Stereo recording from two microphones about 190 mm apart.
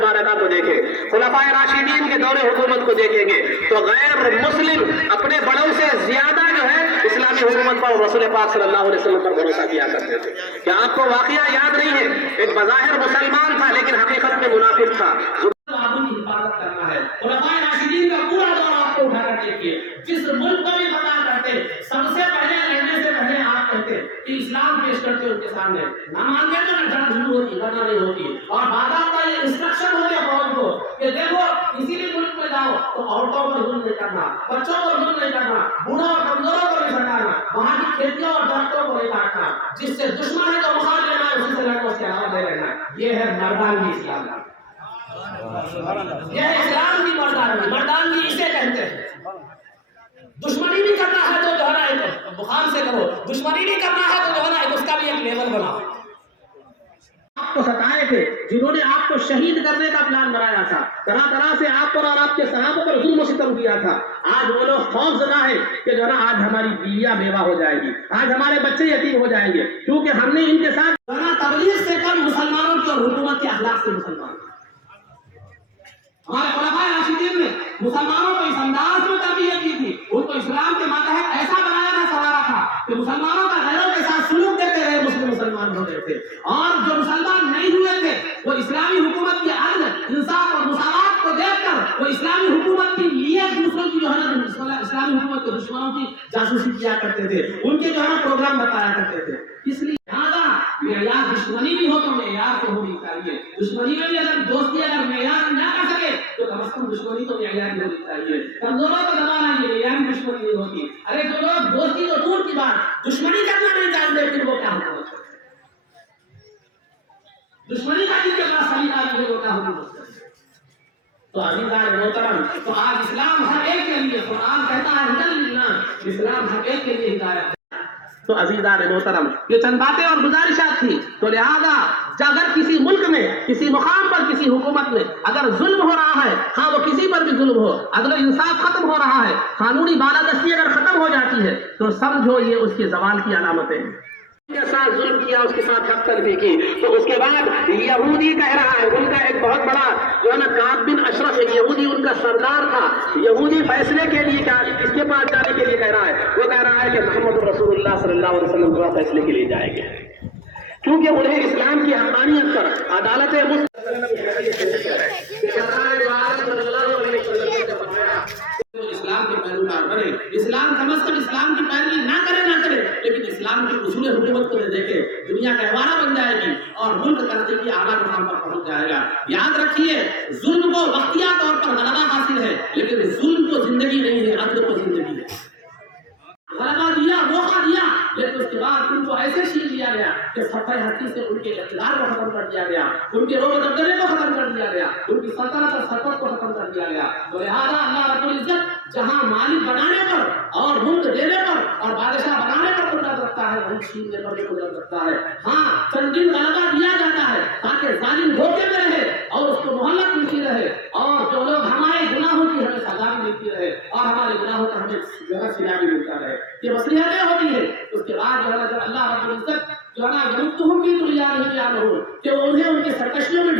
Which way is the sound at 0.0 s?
30° right (ahead or behind).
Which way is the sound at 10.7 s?
30° right (ahead or behind).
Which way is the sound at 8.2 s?
30° right (ahead or behind).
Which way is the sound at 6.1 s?
30° right (ahead or behind).